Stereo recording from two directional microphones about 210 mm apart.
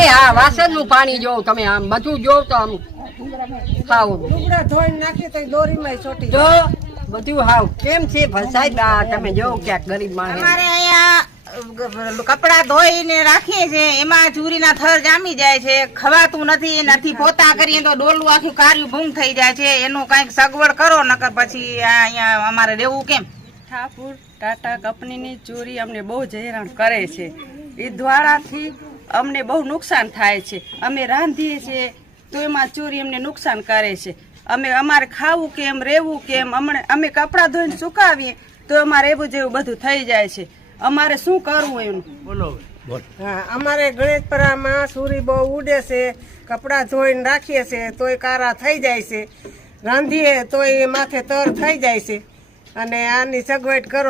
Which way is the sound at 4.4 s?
30° right (ahead or behind).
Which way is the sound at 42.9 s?
10° left (ahead or behind).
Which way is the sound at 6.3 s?
20° left (ahead or behind).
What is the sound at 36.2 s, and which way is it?
Speech, 5° left (ahead or behind).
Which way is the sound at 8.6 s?
5° left (ahead or behind).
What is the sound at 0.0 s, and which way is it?
Speech, centre (ahead or behind).